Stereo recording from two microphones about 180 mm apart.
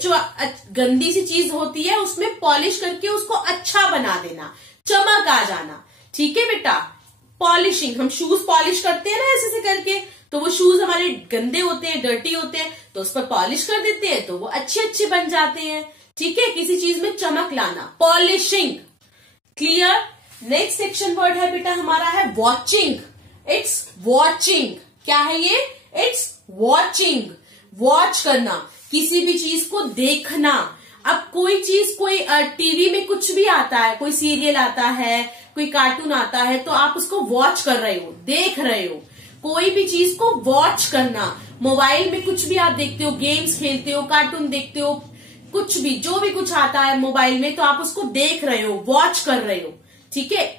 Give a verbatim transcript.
जो गंदी सी चीज होती है उसमें पॉलिश करके उसको अच्छा बना देना, चमक आ जाना। ठीक है बेटा, पॉलिशिंग, हम शूज पॉलिश करते हैं ना ऐसे से करके, तो वो शूज हमारे गंदे होते हैं, डर्टी होते हैं, तो उस पर पॉलिश कर देते हैं तो वो अच्छे अच्छे बन जाते हैं। ठीक है, किसी चीज में चमक लाना, polishing. Clear. Next section word है बेटा हमारा है वॉचिंग। It's watching. क्या है ये? It's watching. वॉच करना, किसी भी चीज को देखना। अब कोई चीज, कोई टीवी में कुछ भी आता है, कोई सीरियल आता है, कोई कार्टून आता है, तो आप उसको वॉच कर रहे हो, देख रहे हो। कोई भी चीज को वॉच करना। मोबाइल में कुछ भी आप देखते हो, गेम्स खेलते हो, कार्टून देखते हो, कुछ भी, जो भी कुछ आता है मोबाइल में, तो आप उसको देख रहे हो, वॉच कर रहे हो। ठीक है,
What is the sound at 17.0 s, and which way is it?
A woman's voice, 5° right (ahead or behind).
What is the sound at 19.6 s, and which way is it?
A woman's voice, 5° right (ahead or behind).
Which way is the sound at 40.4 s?
10° right (ahead or behind).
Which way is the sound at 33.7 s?
10° right (ahead or behind).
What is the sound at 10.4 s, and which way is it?
A woman's voice, 5° right (ahead or behind).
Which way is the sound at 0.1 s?
5° right (ahead or behind).